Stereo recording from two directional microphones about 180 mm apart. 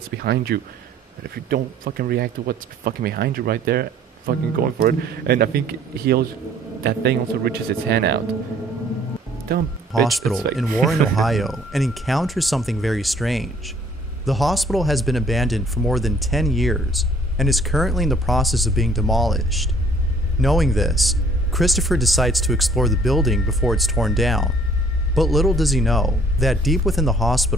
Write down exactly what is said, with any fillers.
what's behind you. But if you don't fucking react to what's fucking behind you right there, fucking going for it. And I think he also, that thing also reaches its hand out. Dumb hospital bitch, in Warren, Ohio, and encounters something very strange. The hospital has been abandoned for more than ten years and is currently in the process of being demolished. Knowing this, Christopher decides to explore the building before it's torn down. But little does he know that deep within the hospital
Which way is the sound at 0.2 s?
55° right (ahead or behind).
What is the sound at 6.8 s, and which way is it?
Speech, 65° right (ahead or behind).